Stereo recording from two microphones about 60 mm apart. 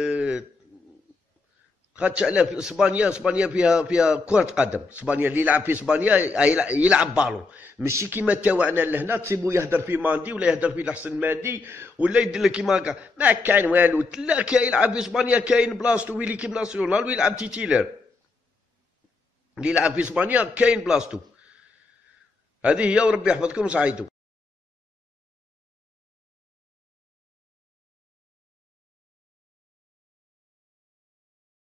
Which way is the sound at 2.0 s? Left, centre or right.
Centre.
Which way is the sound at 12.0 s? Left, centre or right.
Centre.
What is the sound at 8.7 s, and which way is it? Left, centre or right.
A man's voice, right.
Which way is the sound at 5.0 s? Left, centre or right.
Right.